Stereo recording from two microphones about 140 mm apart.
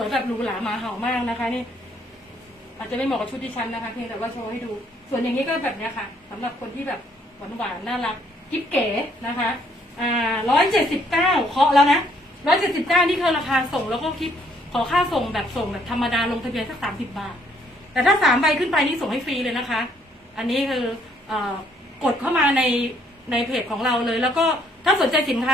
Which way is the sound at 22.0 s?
5° right (ahead or behind).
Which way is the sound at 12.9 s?
Centre (ahead or behind).